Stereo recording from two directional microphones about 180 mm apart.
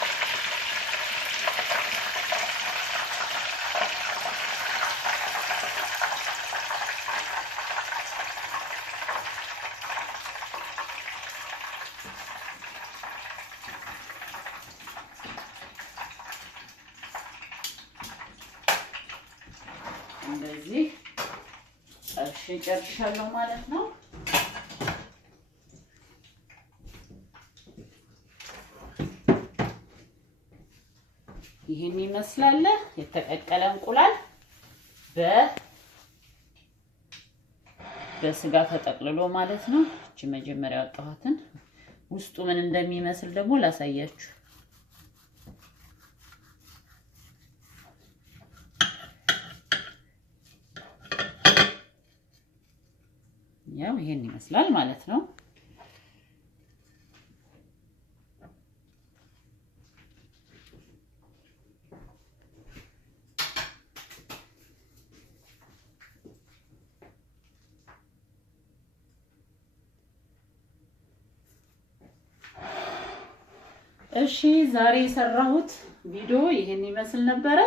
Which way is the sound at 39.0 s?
40° left (ahead or behind).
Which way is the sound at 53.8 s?
55° left (ahead or behind).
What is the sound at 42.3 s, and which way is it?
Speech, 45° left (ahead or behind).